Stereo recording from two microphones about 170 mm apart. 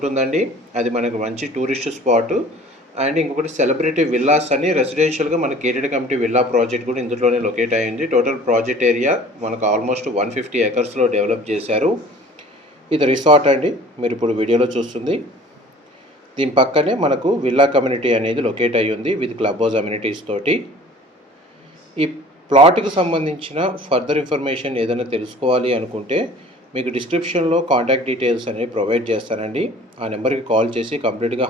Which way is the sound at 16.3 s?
30° right (ahead or behind).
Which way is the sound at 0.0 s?
45° right (ahead or behind).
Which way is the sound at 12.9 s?
30° right (ahead or behind).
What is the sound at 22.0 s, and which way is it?
Speech, 35° right (ahead or behind).